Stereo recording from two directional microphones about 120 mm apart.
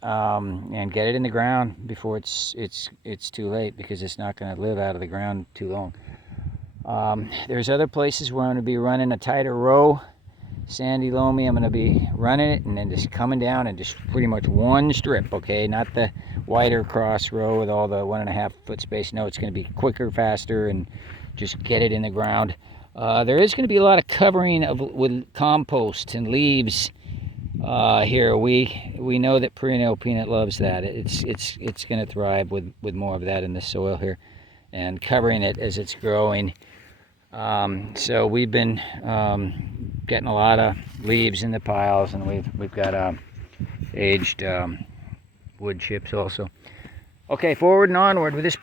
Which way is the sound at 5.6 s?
25° right (ahead or behind).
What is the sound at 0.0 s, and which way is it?
Speech, 40° right (ahead or behind).